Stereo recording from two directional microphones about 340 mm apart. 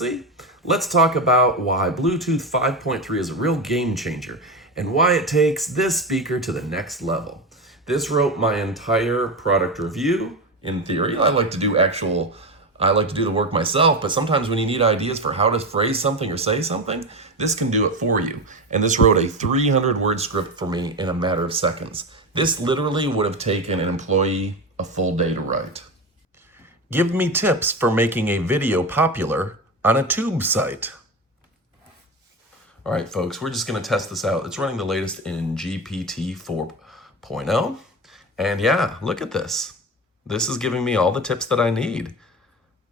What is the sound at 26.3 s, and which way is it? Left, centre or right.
Speech, centre.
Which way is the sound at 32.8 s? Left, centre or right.
Centre.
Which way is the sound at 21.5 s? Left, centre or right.
Centre.